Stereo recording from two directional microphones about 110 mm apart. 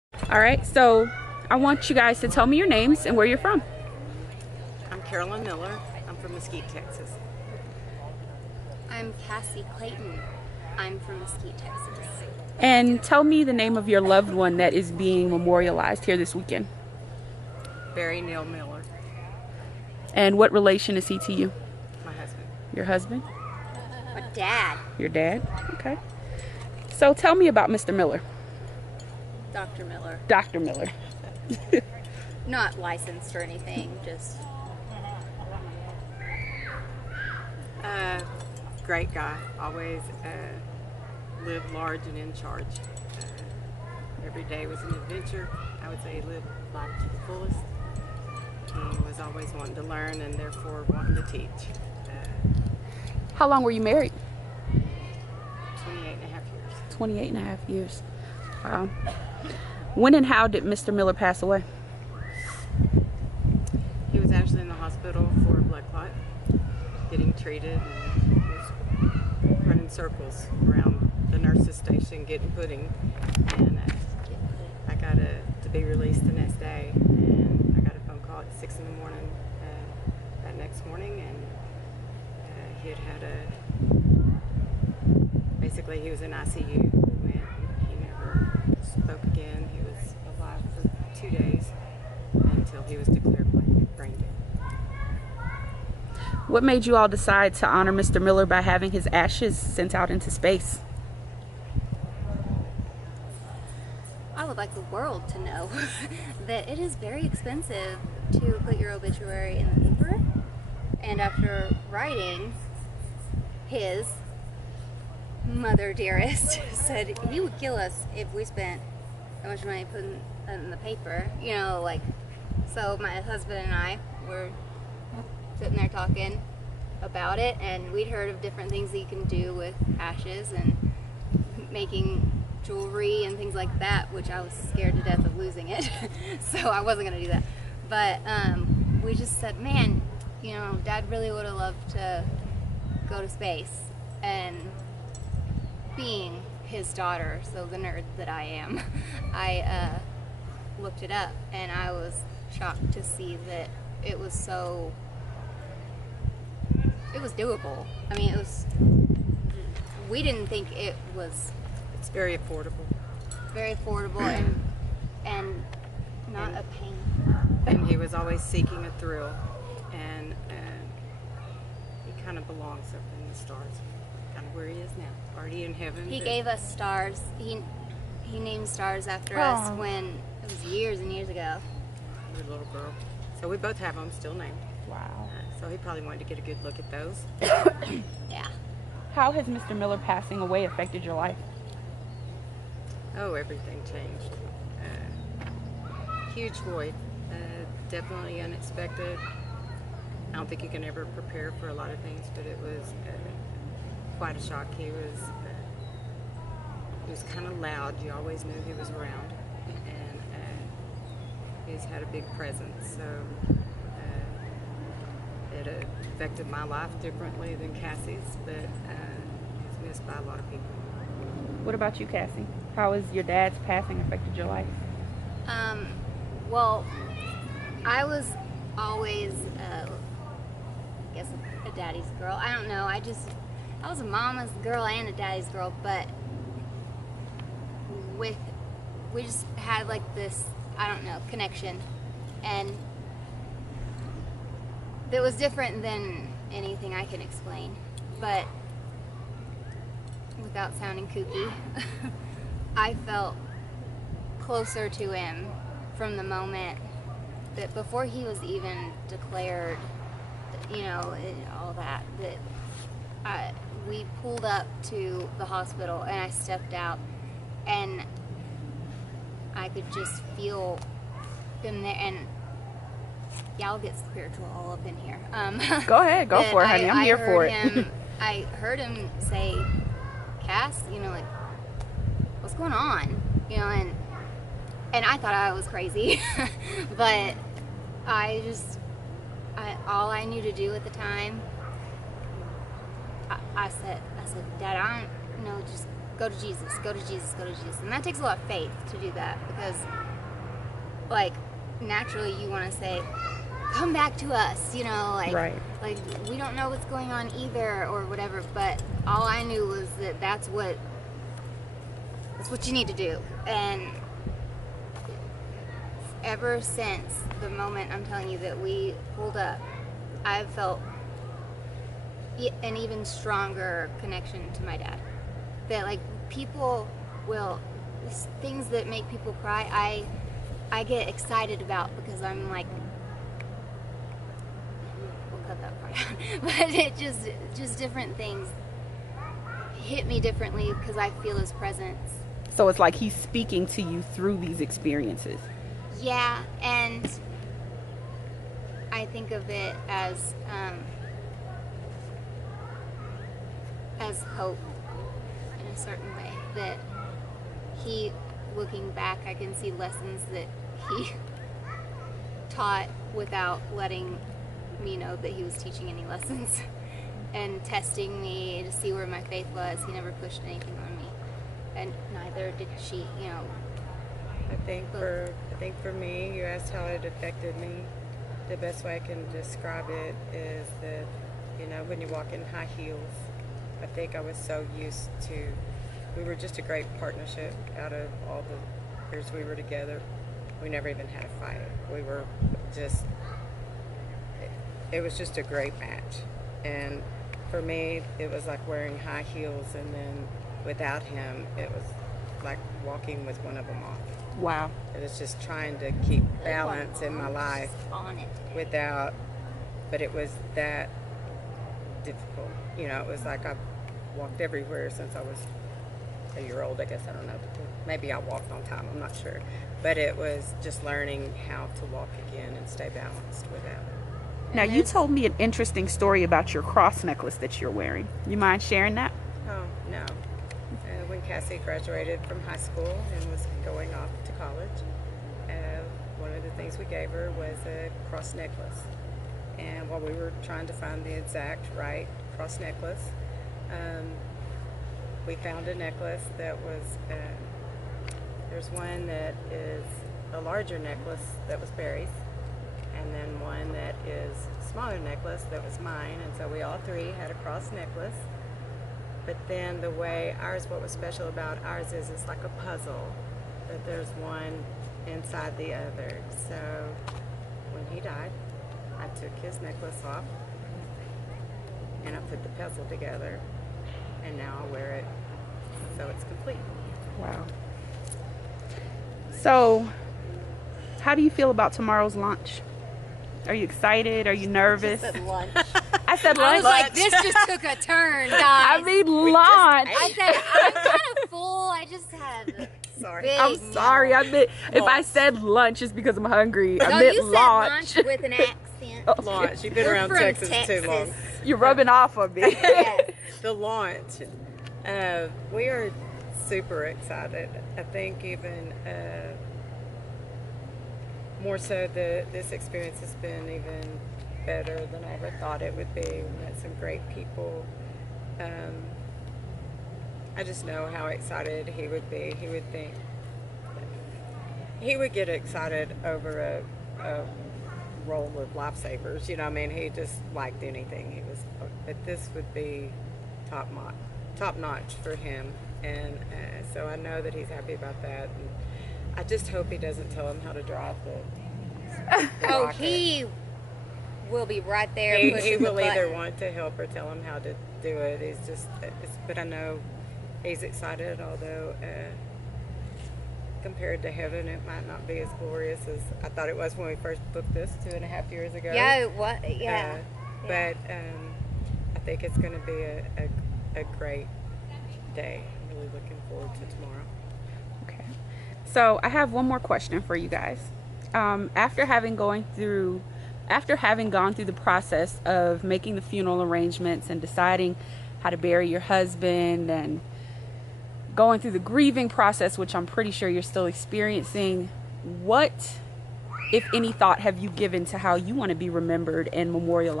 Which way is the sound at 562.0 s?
5° left (ahead or behind).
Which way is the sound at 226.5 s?
Centre (ahead or behind).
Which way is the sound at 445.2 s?
5° left (ahead or behind).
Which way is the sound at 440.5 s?
5° left (ahead or behind).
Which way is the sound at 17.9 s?
5° left (ahead or behind).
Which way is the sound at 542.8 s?
Centre (ahead or behind).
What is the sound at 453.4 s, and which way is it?
Speech, 5° left (ahead or behind).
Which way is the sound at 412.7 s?
5° left (ahead or behind).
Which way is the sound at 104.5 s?
Centre (ahead or behind).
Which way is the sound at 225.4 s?
Centre (ahead or behind).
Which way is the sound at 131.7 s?
Centre (ahead or behind).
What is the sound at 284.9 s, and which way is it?
Speech, centre (ahead or behind).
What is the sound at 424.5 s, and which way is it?
Speech, centre (ahead or behind).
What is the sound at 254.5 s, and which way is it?
A woman's voice, centre (ahead or behind).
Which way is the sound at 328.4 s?
Centre (ahead or behind).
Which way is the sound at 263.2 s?
Centre (ahead or behind).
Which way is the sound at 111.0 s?
Centre (ahead or behind).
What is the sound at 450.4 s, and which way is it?
Speech, 5° left (ahead or behind).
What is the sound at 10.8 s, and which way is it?
Speech, centre (ahead or behind).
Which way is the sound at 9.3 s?
Centre (ahead or behind).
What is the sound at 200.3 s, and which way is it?
Speech, 5° left (ahead or behind).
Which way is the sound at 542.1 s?
15° left (ahead or behind).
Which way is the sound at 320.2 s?
Centre (ahead or behind).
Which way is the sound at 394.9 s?
5° left (ahead or behind).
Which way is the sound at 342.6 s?
15° left (ahead or behind).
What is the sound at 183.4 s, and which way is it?
A woman's voice, 5° left (ahead or behind).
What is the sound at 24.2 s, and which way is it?
Speech, centre (ahead or behind).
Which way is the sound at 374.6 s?
5° left (ahead or behind).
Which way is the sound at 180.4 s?
10° right (ahead or behind).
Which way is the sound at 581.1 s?
5° left (ahead or behind).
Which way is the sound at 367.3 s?
Centre (ahead or behind).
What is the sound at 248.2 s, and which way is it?
A woman's voice, centre (ahead or behind).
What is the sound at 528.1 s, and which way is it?
Speech, 5° left (ahead or behind).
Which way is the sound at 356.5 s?
Centre (ahead or behind).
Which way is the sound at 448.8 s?
5° left (ahead or behind).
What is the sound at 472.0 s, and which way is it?
Vehicle, 5° left (ahead or behind).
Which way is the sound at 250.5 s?
Centre (ahead or behind).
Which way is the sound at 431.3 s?
5° left (ahead or behind).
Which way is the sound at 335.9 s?
Centre (ahead or behind).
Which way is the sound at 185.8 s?
5° left (ahead or behind).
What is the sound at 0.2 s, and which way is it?
Speech, centre (ahead or behind).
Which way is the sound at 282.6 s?
Centre (ahead or behind).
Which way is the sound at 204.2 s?
5° left (ahead or behind).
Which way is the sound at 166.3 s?
Centre (ahead or behind).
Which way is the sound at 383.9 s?
5° left (ahead or behind).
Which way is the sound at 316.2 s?
Centre (ahead or behind).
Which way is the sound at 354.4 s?
Centre (ahead or behind).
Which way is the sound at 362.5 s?
Centre (ahead or behind).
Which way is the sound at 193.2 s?
5° left (ahead or behind).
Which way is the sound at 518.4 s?
5° left (ahead or behind).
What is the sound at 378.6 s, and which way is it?
Speech, 5° left (ahead or behind).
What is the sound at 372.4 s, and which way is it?
A woman's voice, centre (ahead or behind).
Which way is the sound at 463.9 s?
5° left (ahead or behind).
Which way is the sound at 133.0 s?
Centre (ahead or behind).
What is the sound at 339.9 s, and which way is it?
A woman's voice, centre (ahead or behind).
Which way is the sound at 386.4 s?
5° left (ahead or behind).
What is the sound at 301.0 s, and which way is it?
Speech, centre (ahead or behind).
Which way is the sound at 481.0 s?
Centre (ahead or behind).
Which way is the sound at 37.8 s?
5° left (ahead or behind).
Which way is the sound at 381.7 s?
5° left (ahead or behind).